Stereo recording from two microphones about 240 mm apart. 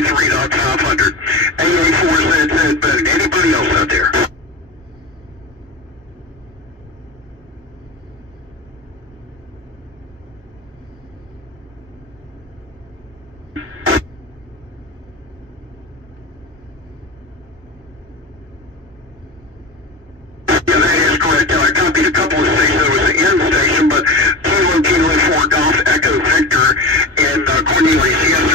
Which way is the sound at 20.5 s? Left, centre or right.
Right.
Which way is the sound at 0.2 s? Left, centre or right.
Right.